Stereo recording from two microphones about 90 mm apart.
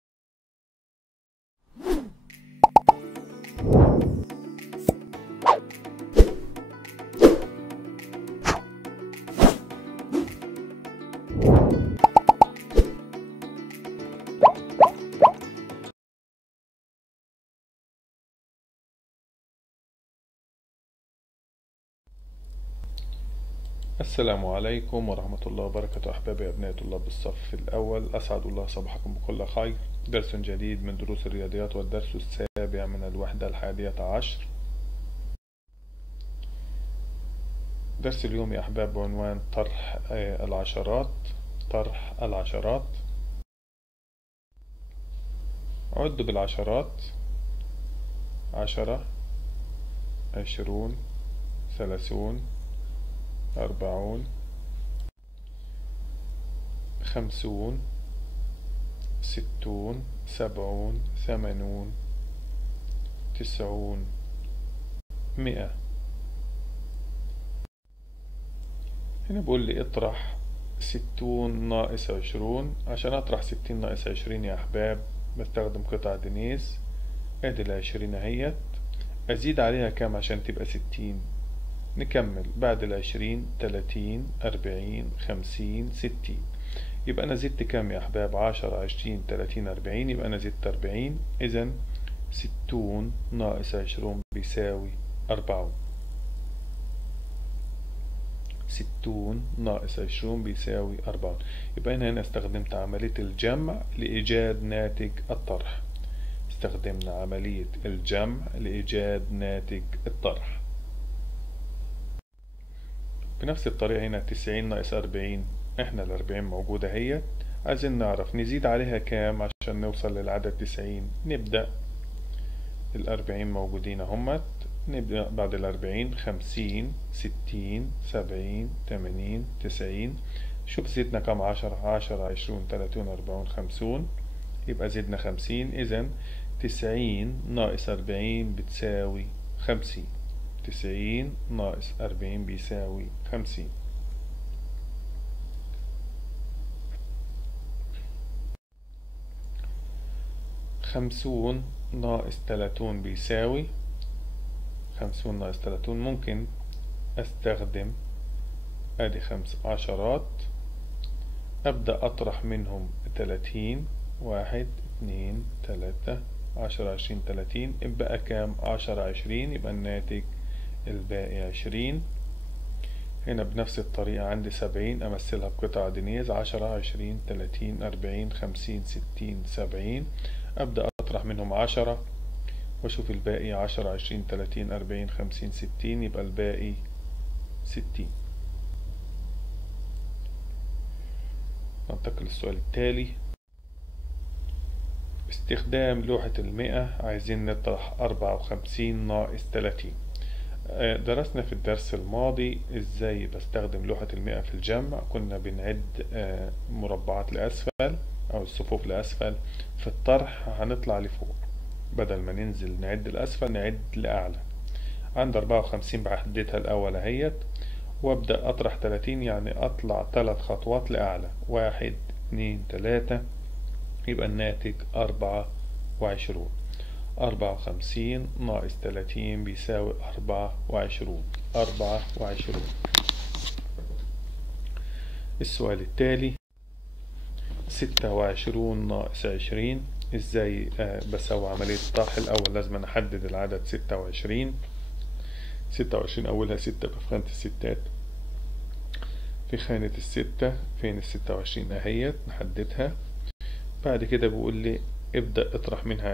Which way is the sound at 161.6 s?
15° left (ahead or behind).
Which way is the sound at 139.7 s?
15° left (ahead or behind).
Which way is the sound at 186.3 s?
10° left (ahead or behind).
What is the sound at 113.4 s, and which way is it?
Speech, 15° left (ahead or behind).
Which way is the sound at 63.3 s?
15° left (ahead or behind).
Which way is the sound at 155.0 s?
15° left (ahead or behind).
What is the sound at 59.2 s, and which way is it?
Speech, 15° left (ahead or behind).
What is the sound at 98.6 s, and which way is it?
Speech, 15° left (ahead or behind).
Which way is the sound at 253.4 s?
5° left (ahead or behind).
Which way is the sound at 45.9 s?
15° left (ahead or behind).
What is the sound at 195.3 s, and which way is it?
Speech, 15° left (ahead or behind).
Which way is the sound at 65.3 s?
10° left (ahead or behind).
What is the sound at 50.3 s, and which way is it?
Speech, 15° left (ahead or behind).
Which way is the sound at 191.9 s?
10° left (ahead or behind).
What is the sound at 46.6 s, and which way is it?
Speech, 15° left (ahead or behind).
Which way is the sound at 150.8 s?
15° left (ahead or behind).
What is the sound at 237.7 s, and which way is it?
Speech, 20° left (ahead or behind).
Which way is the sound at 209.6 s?
10° left (ahead or behind).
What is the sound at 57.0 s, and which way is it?
Speech, 15° left (ahead or behind).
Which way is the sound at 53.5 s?
15° left (ahead or behind).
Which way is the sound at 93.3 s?
15° left (ahead or behind).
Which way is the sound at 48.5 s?
15° left (ahead or behind).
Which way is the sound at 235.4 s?
15° left (ahead or behind).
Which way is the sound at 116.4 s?
15° left (ahead or behind).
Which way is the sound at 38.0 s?
15° left (ahead or behind).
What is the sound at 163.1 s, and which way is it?
Speech, 15° left (ahead or behind).